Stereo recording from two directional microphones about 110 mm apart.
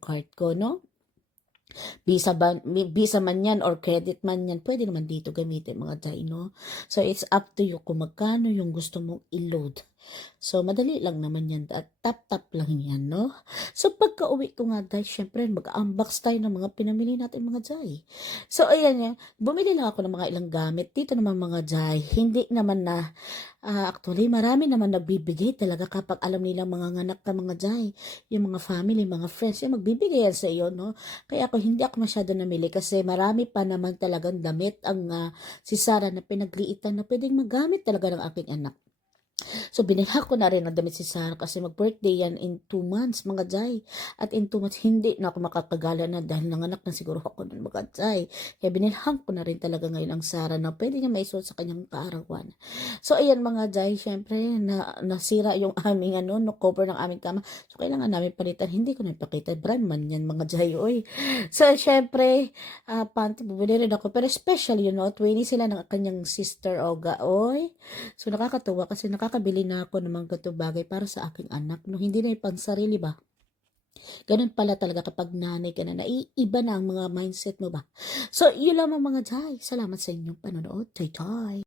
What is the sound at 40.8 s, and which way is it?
Speech, 35° left (ahead or behind).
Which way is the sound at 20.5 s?
30° left (ahead or behind).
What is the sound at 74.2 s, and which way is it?
Speech, 35° left (ahead or behind).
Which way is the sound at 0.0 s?
45° left (ahead or behind).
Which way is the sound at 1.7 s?
30° left (ahead or behind).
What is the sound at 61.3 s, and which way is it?
Speech, 15° left (ahead or behind).